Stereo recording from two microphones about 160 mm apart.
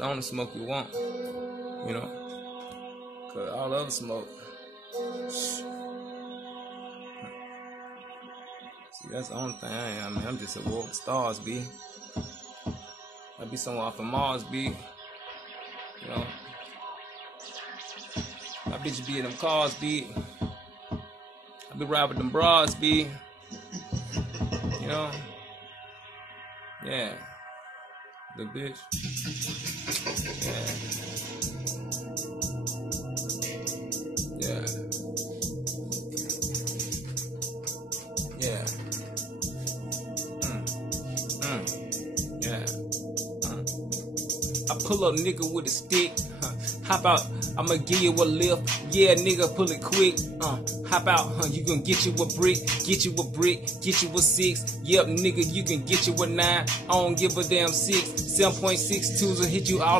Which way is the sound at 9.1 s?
15° right (ahead or behind).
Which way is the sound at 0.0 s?
Centre (ahead or behind).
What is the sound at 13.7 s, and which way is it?
Speech, 10° right (ahead or behind).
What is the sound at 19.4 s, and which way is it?
Speech, 5° right (ahead or behind).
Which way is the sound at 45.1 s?
5° right (ahead or behind).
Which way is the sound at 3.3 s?
15° right (ahead or behind).